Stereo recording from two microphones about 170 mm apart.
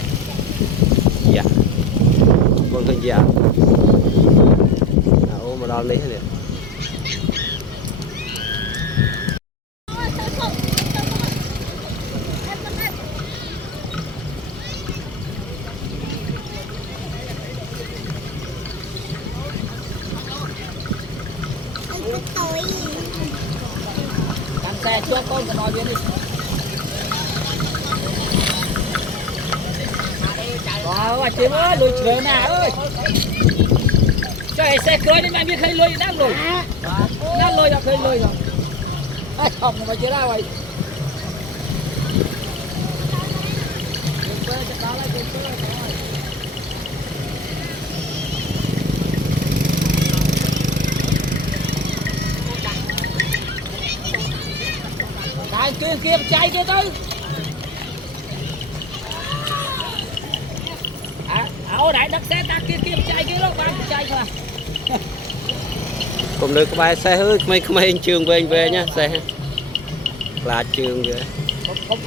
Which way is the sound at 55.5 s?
20° right (ahead or behind).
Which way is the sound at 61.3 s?
45° right (ahead or behind).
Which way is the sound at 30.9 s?
15° right (ahead or behind).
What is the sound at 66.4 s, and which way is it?
Speech, 15° left (ahead or behind).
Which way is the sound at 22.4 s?
35° right (ahead or behind).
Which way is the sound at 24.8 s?
20° right (ahead or behind).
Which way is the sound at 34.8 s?
65° right (ahead or behind).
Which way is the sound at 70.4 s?
15° left (ahead or behind).